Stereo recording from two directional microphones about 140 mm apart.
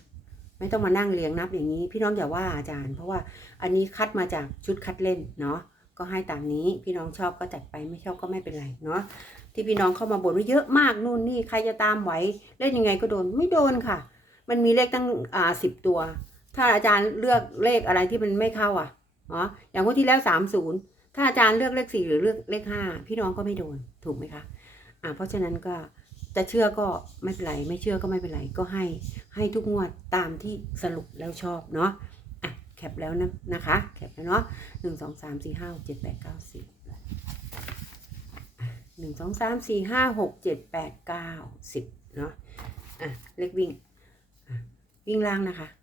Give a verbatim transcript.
ไม่ต้องมานั่งเรียงนับอย่างนี้พี่น้องอย่าว่าอาจารย์เพราะว่าอันนี้คัดมาจากชุดคัดเล่นเนาะก็ให้ตามนี้พี่น้องชอบก็จัดไปไม่ชอบก็ไม่เป็นไรเนาะที่พี่น้องเข้ามาบ่นว่าเยอะมากนู่นนี่ใครจะตามไหวเล่นยังไงก็โดนไม่โดนค่ะมันมีเลขตั้งอ่าสิบตัวถ้าอาจารย์เลือกเลขอะไรที่มันไม่เข้าอ่ะเนาะอย่างวันที่แล้วสามสิบถ้าอาจารย์เลือกเลขสี่หรือเลือกเลขห้าพี่น้องก็ไม่โดนถูกไหมคะอ่าเพราะฉะนั้นก็จะเชื่อก็ไม่เป็นไรไม่เชื่อก็ไม่เป็นไรก็ให้ให้ทุกงวดตามที่สรุปแล้วชอบเนาะอ่ะแคปแล้วนะนะคะแคปแล้วเนาะหนึ่งสองสามสี่ห้าหกเจ็ดแปดเก้าสิบหนึ่งสองสามสี่ห้าหกเจ็ดแปดเก้าสิบเนาะอ่ะเลขวิ่งอ่ะวิ่งล่างนะคะ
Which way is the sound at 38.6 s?
15° left (ahead or behind).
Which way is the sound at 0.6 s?
20° left (ahead or behind).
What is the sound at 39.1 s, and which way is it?
Speech, 15° left (ahead or behind).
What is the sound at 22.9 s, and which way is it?
Speech, 15° left (ahead or behind).